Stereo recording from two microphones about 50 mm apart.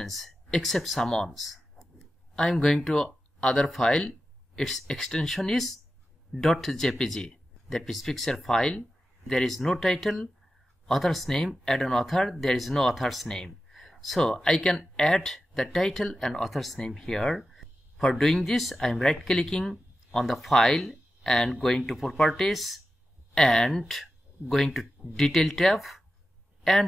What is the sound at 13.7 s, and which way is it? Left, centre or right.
Speech, centre.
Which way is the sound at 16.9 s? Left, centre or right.
Centre.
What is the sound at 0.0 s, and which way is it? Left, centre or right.
Speech, centre.